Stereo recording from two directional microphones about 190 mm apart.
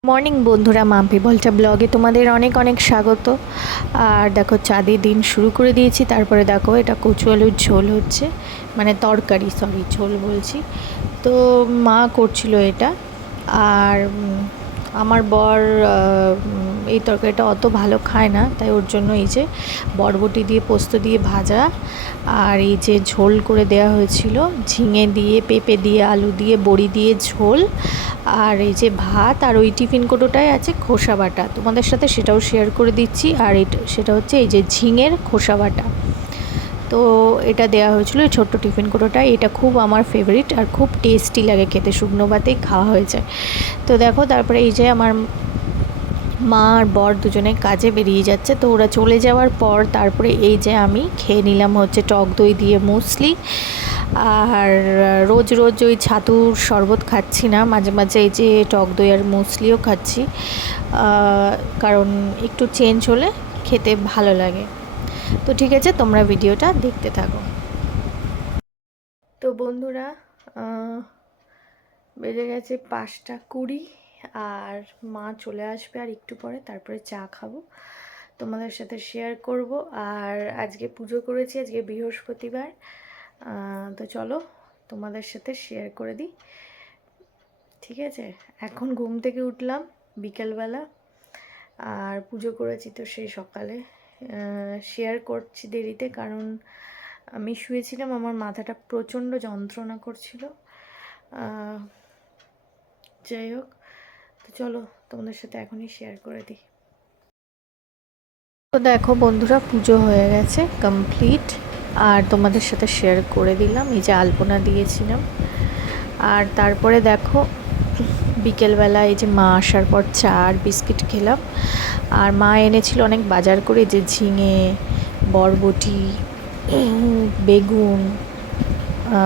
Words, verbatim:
Morning বন্ধুরা, মাম্পি বলটা ব্লগে তোমাদের অনেক অনেক স্বাগত। আর দেখো চাঁদের দিন শুরু করে দিয়েছি। তারপরে দেখো এটা কচু আলুর ঝোল হচ্ছে, মানে তরকারি, সরি ঝোল বলছি। তো মা করছিল এটা, আর আমার বর এই তরকারিটা অত ভালো খায় না, তাই ওর জন্য এই যে বরবটি দিয়ে পোস্ত দিয়ে ভাজা, আর এই যে ঝোল করে দেওয়া হয়েছিল ঝিঙে দিয়ে, পেঁপে দিয়ে, আলু দিয়ে, বড়ি দিয়ে ঝোল, আর এই যে ভাত, আর ওই টিফিন কোটোটায় আছে খোসা বাটা, তোমাদের সাথে সেটাও শেয়ার করে দিচ্ছি। আর এটা সেটা হচ্ছে এই যে ঝিঙের খোসা বাটা, তো এটা দেওয়া হয়েছিল এই ছোট্ট টিফিন কোটোটায়। এটা খুব আমার ফেভারিট আর খুব টেস্টি লাগে খেতে, শুকনো ভাতেই খাওয়া হয়ে যায়। তো দেখো তারপরে এই যে আমার মা আর বর দুজনে কাজে বেরিয়ে যাচ্ছে, তো ওরা চলে যাওয়ার পর তারপরে এই যে আমি খেয়ে নিলাম হচ্ছে টক দই দিয়ে মুসলি। আর রোজ রোজ ওই ছাতুর শরবত খাচ্ছি না, মাঝে মাঝে এই যে টক দই আর মুসলিও খাচ্ছি, কারণ একটু চেঞ্জ হলে খেতে ভালো লাগে। তো ঠিক আছে, তোমরা ভিডিওটা দেখতে থাকো। তো বন্ধুরা, বেজে গেছে পাঁচটা কুড়ি, আর মা চলে আসবে আর একটু পরে, তারপরে চা খাবো, তোমাদের সাথে শেয়ার করব। আর আজকে পুজো করেছি, আজকে বৃহস্পতিবার, তো চলো তোমাদের সাথে শেয়ার করে দিই। ঠিক আছে, এখন ঘুম থেকে উঠলাম বিকেলবেলা, আর পুজো করেছি তো সেই সকালে। শেয়ার করছি দেরিতে, কারণ আমি শুয়েছিলাম, আমার মাথাটা প্রচণ্ড যন্ত্রণা করছিল। যাই হোক, তো চলো তোমাদের সাথে এখনই শেয়ার করে দিই। তো দেখো বন্ধুরা, পুজো হয়ে গেছে কমপ্লিট, আর তোমাদের সাথে শেয়ার করে দিলাম। এই যে আলপনা দিয়েছিলাম, আর তারপরে দেখো বিকেলবেলা এই যে মা আসার পর চা আর বিস্কিট খেলাম। আর মা এনেছিল অনেক বাজার করে, যে ঝিঙে, বরবটি, বেগুন,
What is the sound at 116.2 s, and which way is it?
Speech, 45° right (ahead or behind).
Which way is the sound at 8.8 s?
50° right (ahead or behind).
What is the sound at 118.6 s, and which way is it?
Speech, 50° right (ahead or behind).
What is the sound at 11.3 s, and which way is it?
Speech, 40° right (ahead or behind).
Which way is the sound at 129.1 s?
50° right (ahead or behind).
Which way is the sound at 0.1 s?
60° right (ahead or behind).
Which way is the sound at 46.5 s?
55° right (ahead or behind).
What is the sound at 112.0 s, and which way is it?
Speech, 45° right (ahead or behind).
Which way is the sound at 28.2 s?
45° right (ahead or behind).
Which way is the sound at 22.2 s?
45° right (ahead or behind).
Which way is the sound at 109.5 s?
45° right (ahead or behind).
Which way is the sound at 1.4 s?
60° right (ahead or behind).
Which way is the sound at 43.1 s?
45° right (ahead or behind).